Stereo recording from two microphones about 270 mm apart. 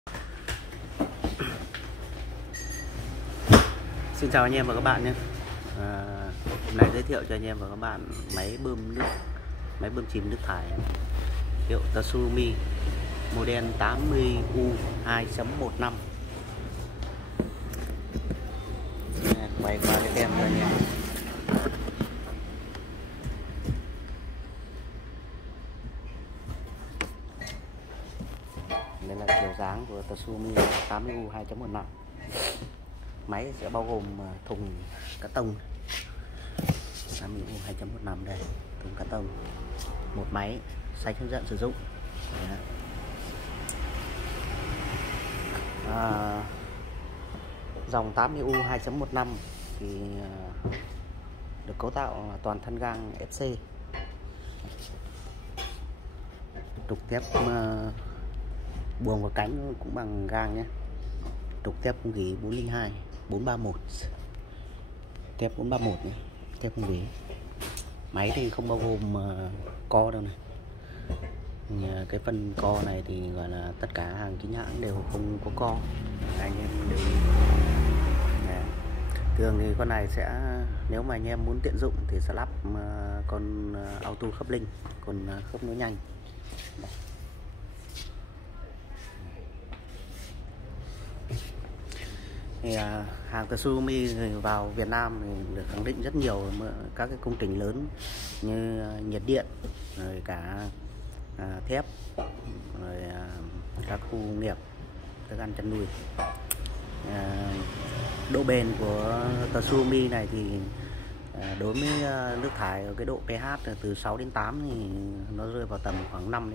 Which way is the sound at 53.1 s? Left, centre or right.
Right.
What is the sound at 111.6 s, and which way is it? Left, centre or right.
Speech, centre.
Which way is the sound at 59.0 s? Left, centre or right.
Centre.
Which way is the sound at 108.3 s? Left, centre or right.
Centre.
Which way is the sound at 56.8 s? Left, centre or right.
Centre.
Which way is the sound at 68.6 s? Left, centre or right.
Right.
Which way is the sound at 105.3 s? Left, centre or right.
Centre.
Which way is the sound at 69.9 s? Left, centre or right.
Right.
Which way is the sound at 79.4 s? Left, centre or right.
Centre.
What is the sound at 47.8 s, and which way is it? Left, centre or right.
A man's voice, centre.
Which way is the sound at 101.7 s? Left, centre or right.
Centre.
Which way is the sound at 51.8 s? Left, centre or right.
Centre.